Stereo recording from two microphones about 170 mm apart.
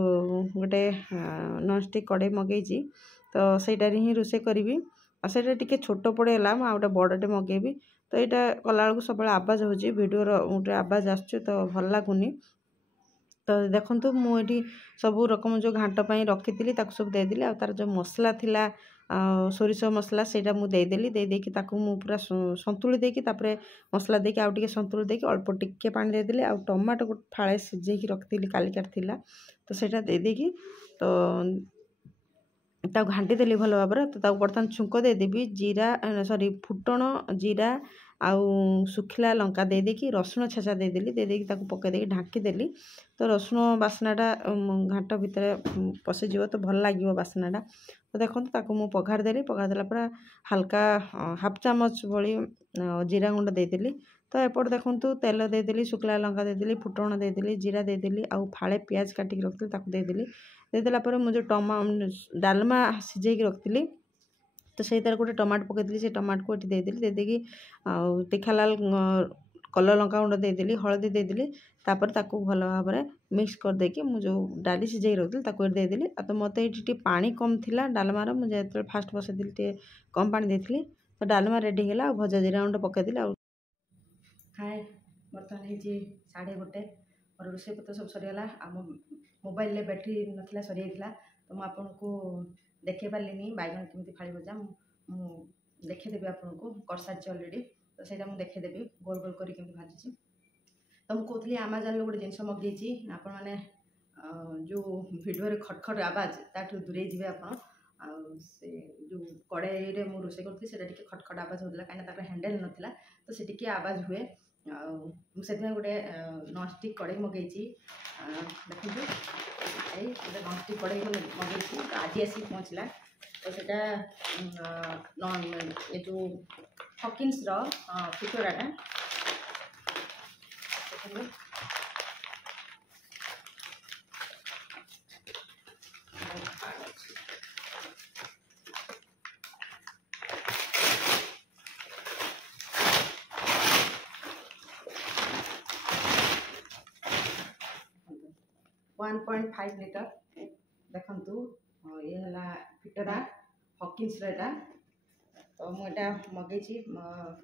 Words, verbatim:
गोटे नॉनस्टिक कड़े मगेजी तो सहीटार ही रोषे करी आटा टी छोट पड़ेगा मुझे गोटे बड़टे मगेबी तो यहाँ कला सब आवाज हो भिडियो गोटे आवाज आसुच तो भल लगुनि तो देखो मुझे सब रकम जो घाट पर रखी थी सब देदेली आ तार जो मसला थिला सोरिष मसला से मुझे देदेली पूरा संतुली देकी मसला देकी आउ टे संतुली देकी अल्प टिके पानी देदेली आ टमाटो गोटे फाड़े सिझेकी रखी कालिकार थिला तो सेटा देदेकी तो ताऊ घाटी देली भल भाव तो ताऊ बर्तमान छुंक देदेवी जीरा सॉरी फुटण जीरा आउ सुखिला लंका दे देकी रसुण छेचा देदेली देदेकी ताकू पकई देकी ढांकी देली तो रसुण बास्नाटा घाट भितर पशिज तो भल लगे बास्नाटा तो देखो ताकू मु पघार देली पघार देला पूरा हल्का हाफ चामच भली जीरा गुंड देदेली तो एपट देखो तेल देदेली सुखिला लंका देदेली फुटण देदेली जीरा देदेली आउ फाड़े प्याज काटिक रखी ताकू देदेली देदेला पर मुझे टमा डालमा सिझेकी रखी तो से तार गोटे टमाटो पकईली से टमाटो को ये देदेली देदेकी तीखा लाल कलर लंका गुंड देदेली हलदी देदेली तापर ताकू भल भाव में मिक्स कर देकी मुझे जो डाली सिझे रखी ताकू देदेली आ तो मत ये पानी कम थिला डालमार मुझे जो फास्ट बसईली टे कम पानी देती तो डालमा रेडी है भजा जीरा गुंड पकईली आ हाय बर्तमान है साढ़े गोटे और रोषे पत्र सब सरीगला आम मोबाइल बैटेरी नाला सरी तो मुझे आपको देखे पार्ली बैगन केमती फाड़ी भजा देखेदेवी आपको कर सारी अलरेडी तो सहीटा मुझे देखेदेवी गोल गोल कर भाजी तो मुझे कहती आमाजन गोटे जिन मगेची आपण मैंने जो भिडियो खटखट आवाज ताठू दूरे जी आप जो कड़े मुझे रोषे करी से खटखट आवाज होता कहीं हैंडल नाला तो से टी आवाज हुए मुझे गोटे नॉनस्टिक कड़े मगेची देखो ये गोटे नॉनस्टिक कड़े मगेची तो आज आसिक पहुँचला तो सेटा ये जो Hawkins पिचोराटा one point five litre देखु ये है फिटरा हकिन्स तो मुझे मगेची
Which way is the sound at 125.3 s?
Centre (ahead or behind).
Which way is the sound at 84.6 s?
10° right (ahead or behind).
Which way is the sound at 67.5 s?
5° left (ahead or behind).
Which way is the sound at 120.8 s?
5° right (ahead or behind).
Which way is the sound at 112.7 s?
5° right (ahead or behind).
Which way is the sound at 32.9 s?
5° left (ahead or behind).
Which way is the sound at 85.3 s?
5° right (ahead or behind).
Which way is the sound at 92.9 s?
5° right (ahead or behind).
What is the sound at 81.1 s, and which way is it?
A man's voice, 5° right (ahead or behind).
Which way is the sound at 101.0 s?
5° right (ahead or behind).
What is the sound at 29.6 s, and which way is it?
Speech, 10° left (ahead or behind).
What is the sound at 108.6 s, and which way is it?
Speech, centre (ahead or behind).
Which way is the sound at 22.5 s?
10° left (ahead or behind).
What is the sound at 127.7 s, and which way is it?
Crumpling, 5° left (ahead or behind).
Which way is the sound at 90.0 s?
10° right (ahead or behind).